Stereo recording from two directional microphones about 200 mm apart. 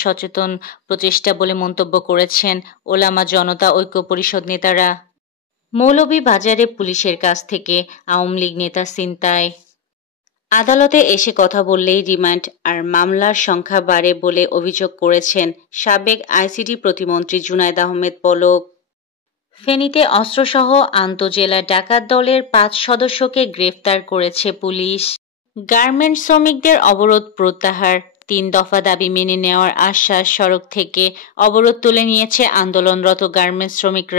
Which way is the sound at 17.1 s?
40° left (ahead or behind).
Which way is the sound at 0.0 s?
45° left (ahead or behind).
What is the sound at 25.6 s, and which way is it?
Speech, 40° left (ahead or behind).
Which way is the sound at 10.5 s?
40° left (ahead or behind).